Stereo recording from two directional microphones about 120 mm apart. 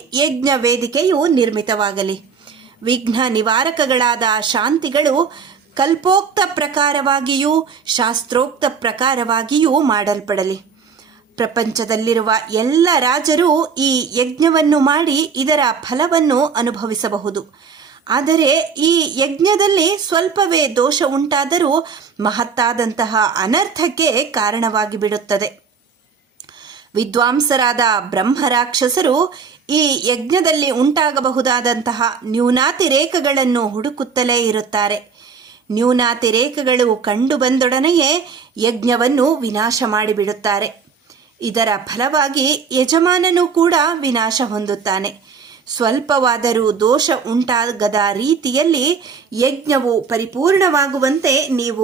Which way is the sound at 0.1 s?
35° right (ahead or behind).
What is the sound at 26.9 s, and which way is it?
A woman's voice, 35° right (ahead or behind).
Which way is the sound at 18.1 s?
35° right (ahead or behind).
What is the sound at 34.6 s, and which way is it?
Speech, 35° right (ahead or behind).